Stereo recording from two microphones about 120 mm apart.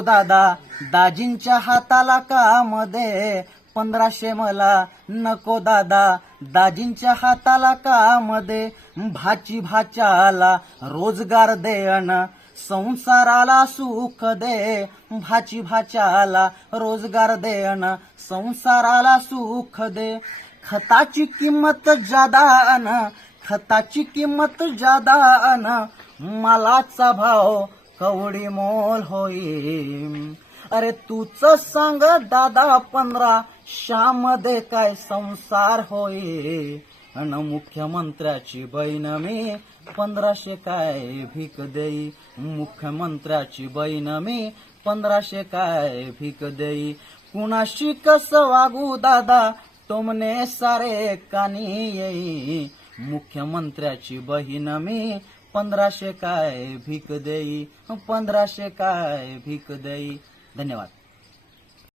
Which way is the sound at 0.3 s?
15° right (ahead or behind).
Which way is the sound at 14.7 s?
20° right (ahead or behind).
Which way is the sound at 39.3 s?
15° right (ahead or behind).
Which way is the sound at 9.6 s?
15° right (ahead or behind).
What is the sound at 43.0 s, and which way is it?
Speech, 5° right (ahead or behind).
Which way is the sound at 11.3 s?
20° right (ahead or behind).